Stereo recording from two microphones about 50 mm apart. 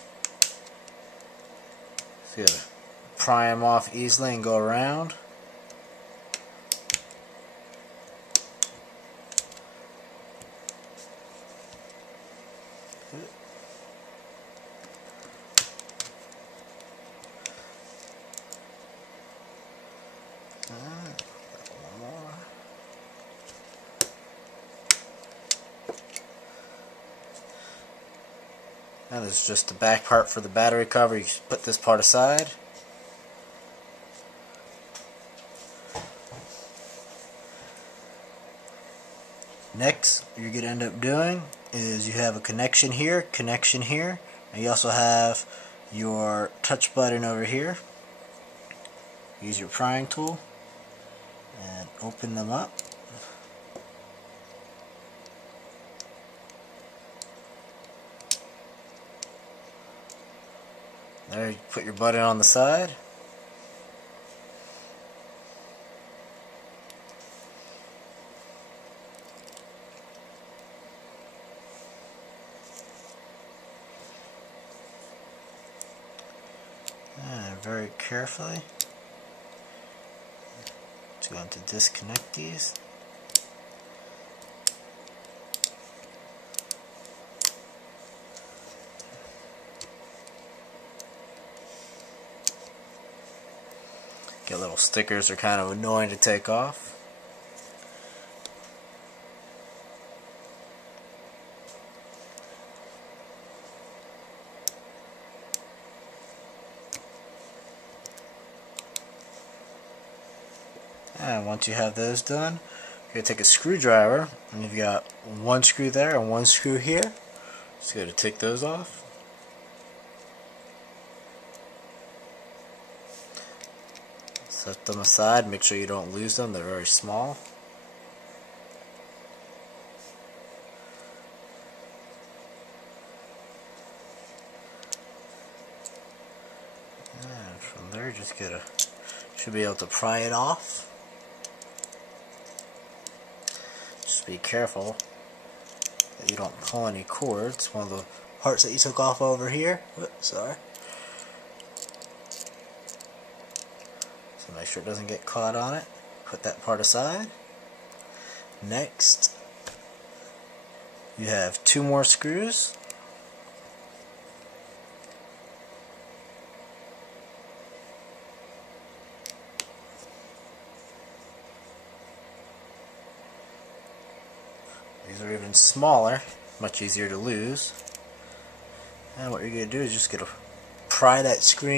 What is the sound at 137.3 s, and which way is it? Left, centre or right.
Speech, left.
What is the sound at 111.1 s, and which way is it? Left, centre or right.
Speech, left.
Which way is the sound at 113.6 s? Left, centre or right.
Left.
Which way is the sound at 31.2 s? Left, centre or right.
Left.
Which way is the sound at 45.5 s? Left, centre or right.
Left.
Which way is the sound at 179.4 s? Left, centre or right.
Left.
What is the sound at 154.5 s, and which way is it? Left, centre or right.
Speech, left.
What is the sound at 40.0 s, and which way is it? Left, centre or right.
Speech, left.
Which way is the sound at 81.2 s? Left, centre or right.
Left.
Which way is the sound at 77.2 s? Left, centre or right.
Left.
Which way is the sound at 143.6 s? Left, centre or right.
Left.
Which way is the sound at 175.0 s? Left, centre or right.
Left.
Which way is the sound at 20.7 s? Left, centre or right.
Left.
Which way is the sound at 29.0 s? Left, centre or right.
Left.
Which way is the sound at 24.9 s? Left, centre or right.
Centre.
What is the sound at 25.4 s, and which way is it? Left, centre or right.
Scissors, centre.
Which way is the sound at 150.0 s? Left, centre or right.
Left.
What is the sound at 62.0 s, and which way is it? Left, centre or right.
Speech, left.